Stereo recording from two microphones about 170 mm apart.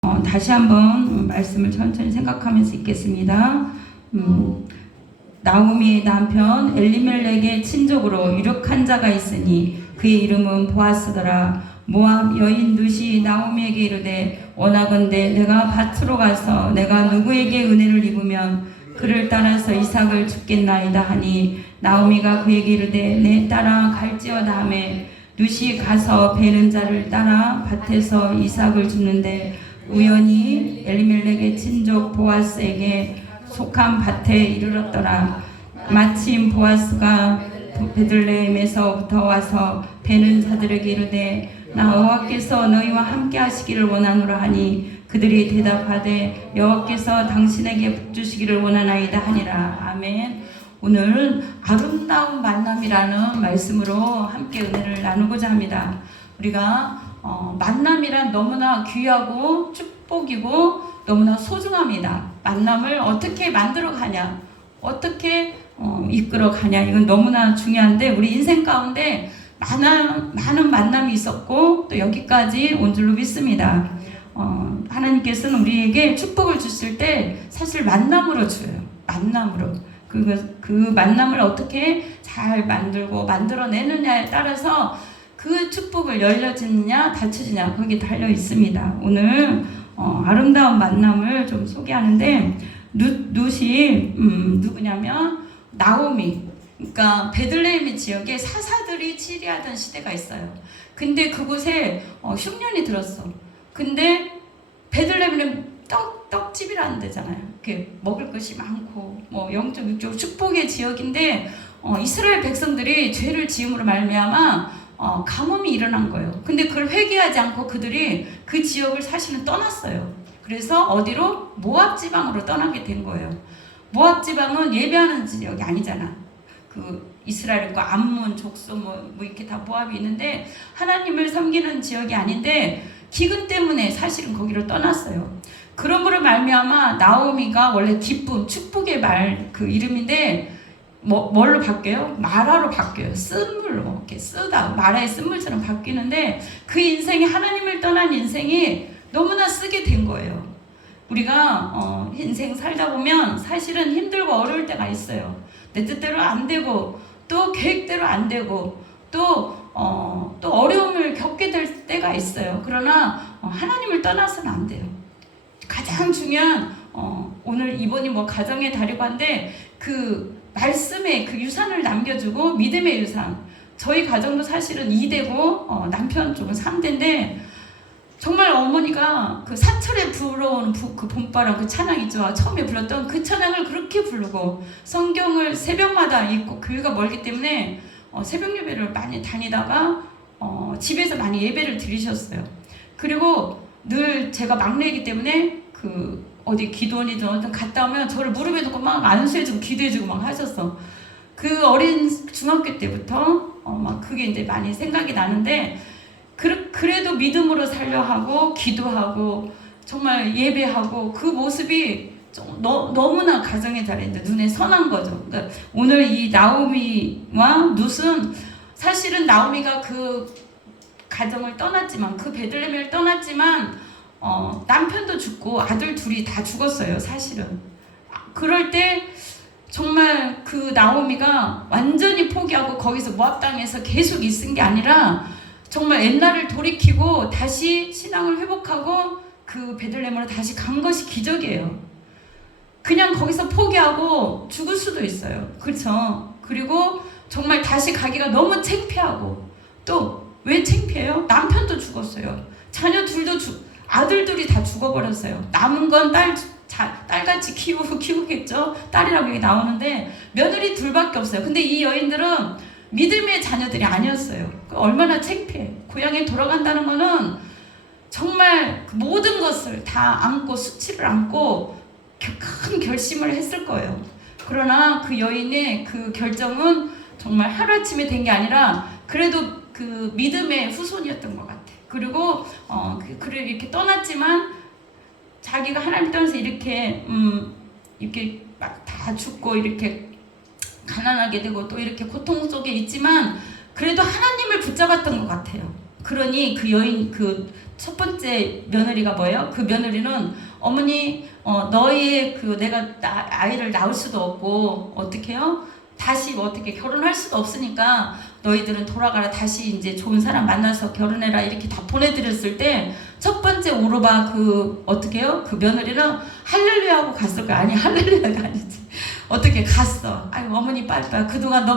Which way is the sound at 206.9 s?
50° right (ahead or behind).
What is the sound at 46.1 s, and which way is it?
A woman's voice, 50° right (ahead or behind).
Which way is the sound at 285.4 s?
55° right (ahead or behind).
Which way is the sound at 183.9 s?
50° right (ahead or behind).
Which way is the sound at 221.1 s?
55° right (ahead or behind).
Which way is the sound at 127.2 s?
55° right (ahead or behind).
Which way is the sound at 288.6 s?
55° right (ahead or behind).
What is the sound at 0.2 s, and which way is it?
Speech, 55° right (ahead or behind).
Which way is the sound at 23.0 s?
50° right (ahead or behind).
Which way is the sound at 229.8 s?
55° right (ahead or behind).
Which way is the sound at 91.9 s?
50° right (ahead or behind).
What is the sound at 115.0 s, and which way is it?
A woman's voice, 55° right (ahead or behind).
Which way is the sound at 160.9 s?
55° right (ahead or behind).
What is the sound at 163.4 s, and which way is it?
A woman's voice, 55° right (ahead or behind).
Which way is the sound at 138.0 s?
55° right (ahead or behind).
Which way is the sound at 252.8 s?
55° right (ahead or behind).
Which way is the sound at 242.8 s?
55° right (ahead or behind).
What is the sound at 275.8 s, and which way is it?
A woman's voice, 50° right (ahead or behind).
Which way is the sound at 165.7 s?
50° right (ahead or behind).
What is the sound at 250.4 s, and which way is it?
A woman's voice, 55° right (ahead or behind).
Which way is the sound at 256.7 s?
55° right (ahead or behind).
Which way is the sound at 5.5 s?
55° right (ahead or behind).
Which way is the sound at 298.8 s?
50° right (ahead or behind).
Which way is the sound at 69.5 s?
55° right (ahead or behind).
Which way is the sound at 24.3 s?
55° right (ahead or behind).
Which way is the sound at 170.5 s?
55° right (ahead or behind).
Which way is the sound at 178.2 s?
55° right (ahead or behind).